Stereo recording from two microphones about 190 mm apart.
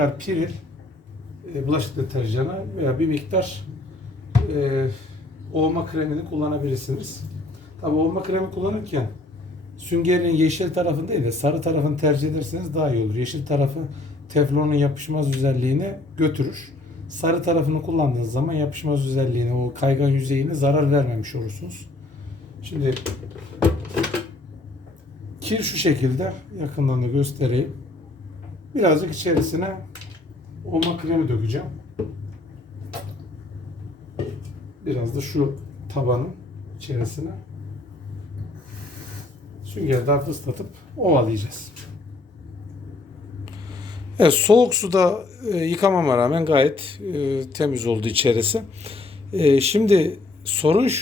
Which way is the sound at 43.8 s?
25° right (ahead or behind).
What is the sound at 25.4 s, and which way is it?
Speech, 30° right (ahead or behind).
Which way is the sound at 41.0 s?
45° right (ahead or behind).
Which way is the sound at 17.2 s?
40° right (ahead or behind).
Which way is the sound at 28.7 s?
40° right (ahead or behind).